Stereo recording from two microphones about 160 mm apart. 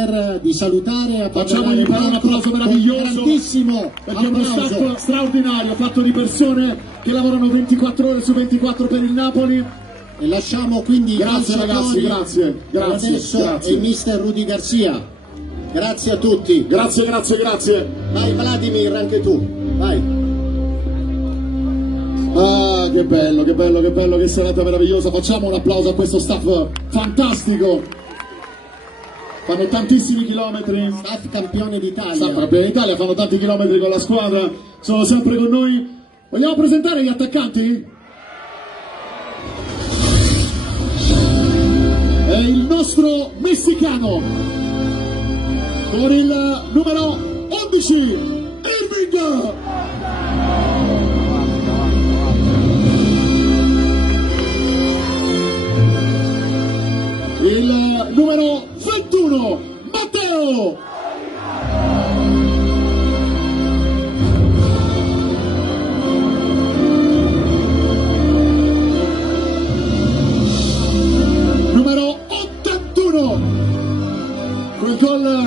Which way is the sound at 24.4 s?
35° right (ahead or behind).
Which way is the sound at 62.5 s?
35° right (ahead or behind).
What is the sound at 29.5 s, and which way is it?
Speech, 35° right (ahead or behind).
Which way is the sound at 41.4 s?
30° left (ahead or behind).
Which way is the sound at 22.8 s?
30° right (ahead or behind).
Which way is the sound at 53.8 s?
30° left (ahead or behind).